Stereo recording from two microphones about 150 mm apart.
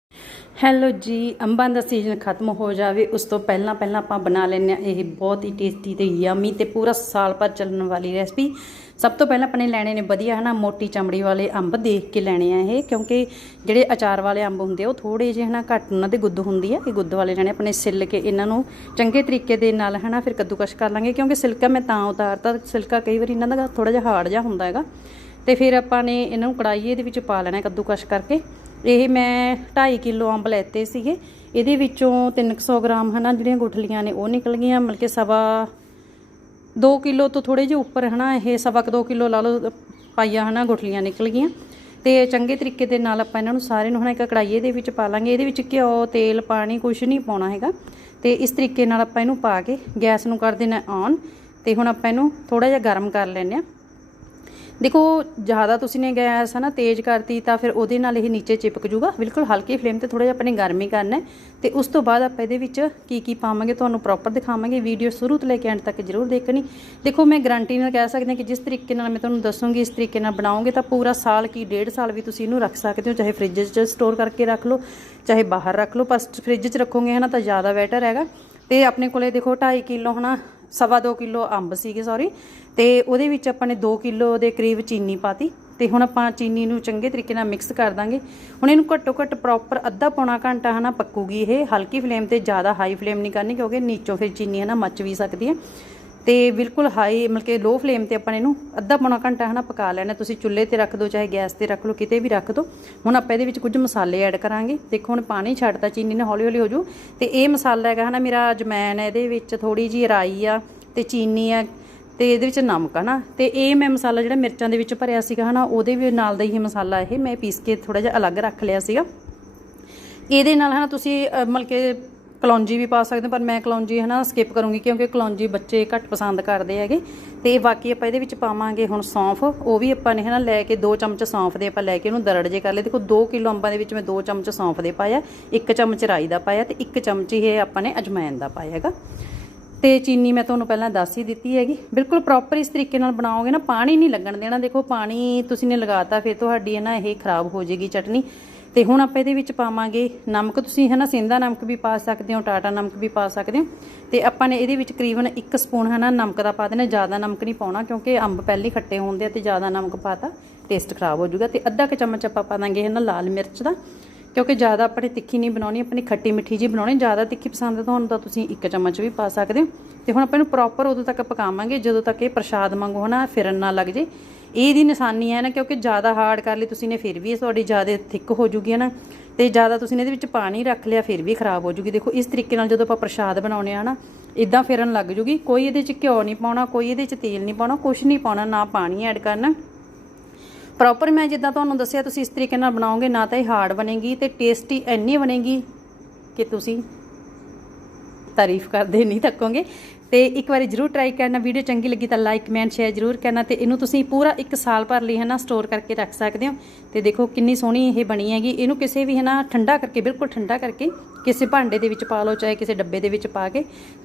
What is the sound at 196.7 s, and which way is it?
Speech, 35° left (ahead or behind).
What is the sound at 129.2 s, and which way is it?
A woman's voice, 5° right (ahead or behind).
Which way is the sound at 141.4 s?
5° right (ahead or behind).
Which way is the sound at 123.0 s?
10° right (ahead or behind).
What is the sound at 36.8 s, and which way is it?
A woman's voice, 5° right (ahead or behind).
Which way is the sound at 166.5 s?
10° right (ahead or behind).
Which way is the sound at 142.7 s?
10° right (ahead or behind).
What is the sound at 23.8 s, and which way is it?
A woman's voice, 5° right (ahead or behind).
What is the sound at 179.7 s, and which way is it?
A woman's voice, centre (ahead or behind).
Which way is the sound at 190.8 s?
5° right (ahead or behind).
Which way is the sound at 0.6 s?
5° left (ahead or behind).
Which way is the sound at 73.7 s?
10° right (ahead or behind).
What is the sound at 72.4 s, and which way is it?
Speech, 10° right (ahead or behind).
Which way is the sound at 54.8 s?
5° right (ahead or behind).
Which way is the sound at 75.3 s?
Centre (ahead or behind).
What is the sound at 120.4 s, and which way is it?
A woman's voice, 15° right (ahead or behind).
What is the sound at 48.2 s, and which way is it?
A woman's voice, 5° right (ahead or behind).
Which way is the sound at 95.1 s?
Centre (ahead or behind).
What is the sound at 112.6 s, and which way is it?
A woman's voice, 10° right (ahead or behind).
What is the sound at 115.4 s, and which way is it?
A woman's voice, 15° right (ahead or behind).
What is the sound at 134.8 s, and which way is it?
A woman's voice, 20° right (ahead or behind).